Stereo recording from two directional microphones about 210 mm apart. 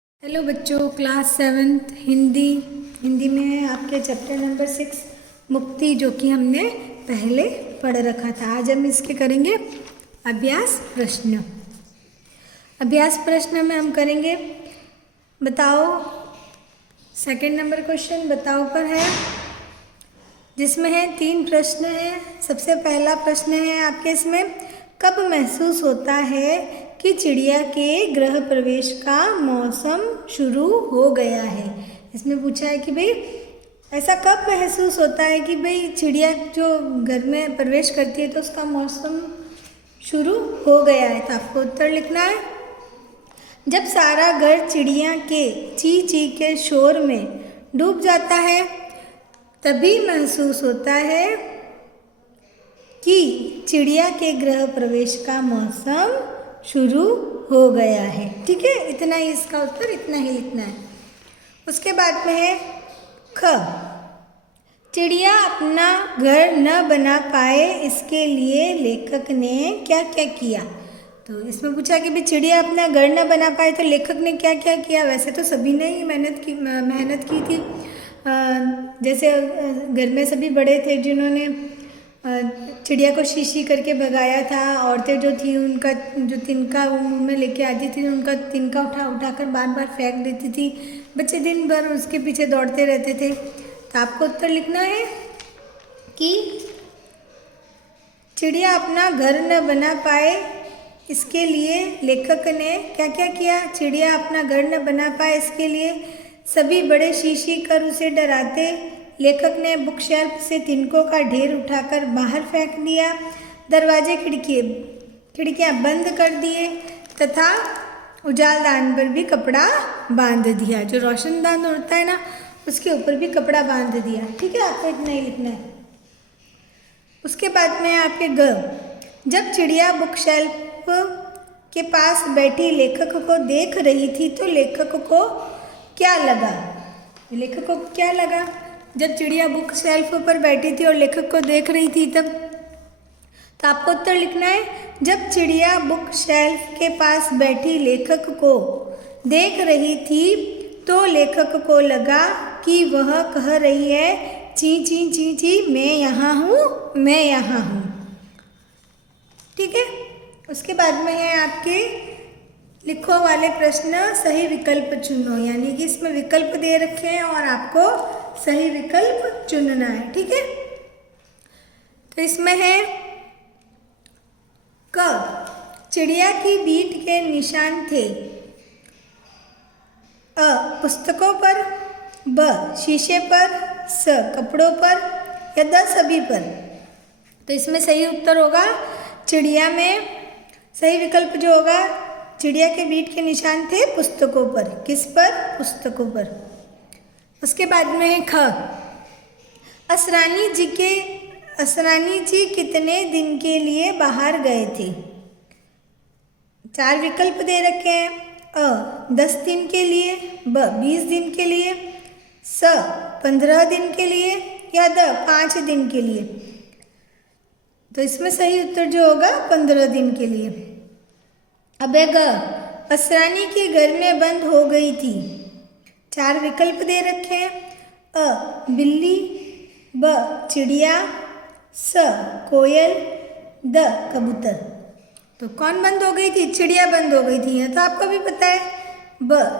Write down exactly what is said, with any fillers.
Hello बच्चों, class seventh Hindi Hindi में है आपके चैप्टर नंबर सिक्स मुक्ति, जो कि हमने पहले पढ़ रखा था। आज हम इसके करेंगे अभ्यास प्रश्न। अभ्यास प्रश्न में हम करेंगे, बताओ, सेकंड नंबर क्वेश्चन बताओ पर है, जिसमें है तीन प्रश्न हैं। सबसे पहला प्रश्न है आपके इसमें, कब महसूस होता है कि चिड़िया के गृह प्रवेश का मौसम शुरू हो गया है। इसमें पूछा है कि भाई ऐसा कब महसूस होता है कि भाई चिड़िया जो घर में प्रवेश करती है तो उसका मौसम शुरू हो गया है। तो आपको उत्तर लिखना है, जब सारा घर चिड़िया के ची ची के शोर में डूब जाता है तभी महसूस होता है कि चिड़िया के गृह प्रवेश का मौसम शुरू हो गया है। ठीक है, इतना ही इसका उत्तर, इतना ही लिखना है। उसके बाद में है ख, चिड़िया अपना घर न बना पाए इसके लिए लेखक ने क्या क्या किया। तो इसमें पूछा कि भाई चिड़िया अपना घर न बना पाए तो लेखक ने क्या क्या किया। वैसे तो सभी ने ही मेहनत की मेहनत की थी। जैसे घर में सभी बड़े थे जिन्होंने चिड़िया को शीशी करके भगाया था। औरतें जो थी उनका जो तिनका मुंह में लेके आती थी उनका तिनका उठा उठा कर बार बार फेंक देती थी। बच्चे दिन भर उसके पीछे दौड़ते रहते थे। तो आपको उत्तर लिखना है कि चिड़िया अपना घर न बना पाए इसके लिए लेखक ने क्या क्या किया। चिड़िया अपना घर न बना पाए इसके लिए सभी बड़े शीशी कर उसे डराते। लेखक ने बुक शेल्फ से तिनकों का ढेर उठाकर बाहर फेंक दिया। दरवाजे खिड़की खिड़कियां बंद कर दिए तथा उजालदान पर भी कपड़ा बांध दिया। जो रोशनदान होता है ना, उसके ऊपर भी कपड़ा बांध दिया। ठीक है, आपको इतना ही लिखना है। उसके बाद में आपके ग, जब चिड़िया बुक शेल्फ के पास बैठी लेखक को देख रही थी तो लेखक को क्या लगा। लेखक को क्या लगा, जब चिड़िया बुक शेल्फ पर बैठी थी और लेखक को देख रही थी तब। तो आपको उत्तर लिखना है, जब चिड़िया बुक शेल्फ के पास बैठी लेखक को देख रही थी तो लेखक को लगा कि वह कह रही है, ची ची ची ची मैं यहाँ हूँ, मैं यहाँ हूँ। ठीक है, उसके बाद में है आपके लिखो वाले प्रश्न, सही विकल्प चुनो। यानी कि इसमें विकल्प दे रखे हैं और आपको सही विकल्प चुनना है। ठीक है, तो इसमें है क, चिड़िया की बीट के निशान थे। अ, पुस्तकों पर। ब, शीशे पर। स, कपड़ों पर। या द, सभी पर। तो इसमें सही उत्तर होगा चिड़िया में सही विकल्प जो होगा, चिड़िया के बीट के निशान थे पुस्तकों पर। किस पर? पुस्तकों पर। उसके बाद में है ख, असरानी जी के असरानी जी कितने दिन के लिए बाहर गए थे। चार विकल्प दे रखे हैं। अ, दस दिन के लिए। ब, बीस दिन के लिए। स, पंद्रह दिन के लिए। या द, पाँच दिन के लिए। तो इसमें सही उत्तर जो होगा पंद्रह दिन के लिए। अब ग, असरानी के घर में बंद हो गई थी। चार विकल्प दे रखे हैं। अ, बिल्ली। ब, चिड़िया। स, कोयल। द, कबूतर। तो कौन बंद हो गई थी? चिड़िया बंद हो गई थी। तो आपको भी पता है ब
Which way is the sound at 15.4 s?
45° right (ahead or behind).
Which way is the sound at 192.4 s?
40° right (ahead or behind).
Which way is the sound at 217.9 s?
45° right (ahead or behind).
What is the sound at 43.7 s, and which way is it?
A woman's voice, 40° right (ahead or behind).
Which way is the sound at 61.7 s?
50° right (ahead or behind).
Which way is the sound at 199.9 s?
40° right (ahead or behind).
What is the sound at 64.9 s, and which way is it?
A woman's voice, 40° right (ahead or behind).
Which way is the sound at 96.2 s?
40° right (ahead or behind).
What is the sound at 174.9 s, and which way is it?
A woman's voice, 50° right (ahead or behind).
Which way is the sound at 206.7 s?
40° right (ahead or behind).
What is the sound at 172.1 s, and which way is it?
A woman's voice, 55° right (ahead or behind).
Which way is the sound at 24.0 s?
45° right (ahead or behind).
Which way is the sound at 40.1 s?
35° right (ahead or behind).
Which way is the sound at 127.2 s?
45° right (ahead or behind).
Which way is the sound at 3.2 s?
40° right (ahead or behind).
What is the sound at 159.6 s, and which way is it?
A woman's voice, 50° right (ahead or behind).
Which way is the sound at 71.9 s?
45° right (ahead or behind).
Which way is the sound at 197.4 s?
50° right (ahead or behind).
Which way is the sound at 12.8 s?
45° right (ahead or behind).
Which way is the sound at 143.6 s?
45° right (ahead or behind).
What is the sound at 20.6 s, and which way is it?
A woman's voice, 45° right (ahead or behind).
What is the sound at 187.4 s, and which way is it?
A woman's voice, 50° right (ahead or behind).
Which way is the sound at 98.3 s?
40° right (ahead or behind).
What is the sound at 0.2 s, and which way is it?
A woman's voice, 55° right (ahead or behind).